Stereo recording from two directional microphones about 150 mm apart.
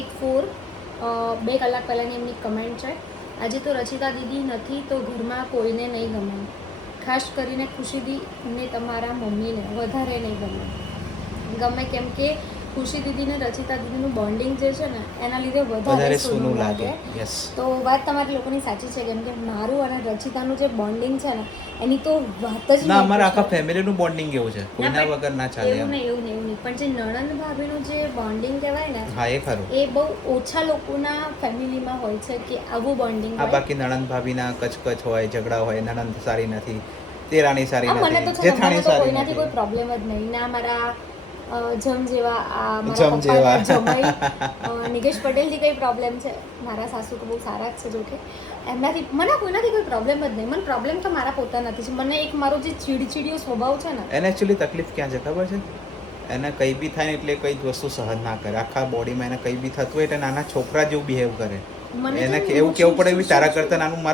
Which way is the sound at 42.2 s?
20° left (ahead or behind).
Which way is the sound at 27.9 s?
30° left (ahead or behind).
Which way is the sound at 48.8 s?
25° left (ahead or behind).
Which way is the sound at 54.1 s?
Centre (ahead or behind).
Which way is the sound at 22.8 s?
Centre (ahead or behind).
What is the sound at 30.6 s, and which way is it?
Speech, 25° left (ahead or behind).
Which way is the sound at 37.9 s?
25° left (ahead or behind).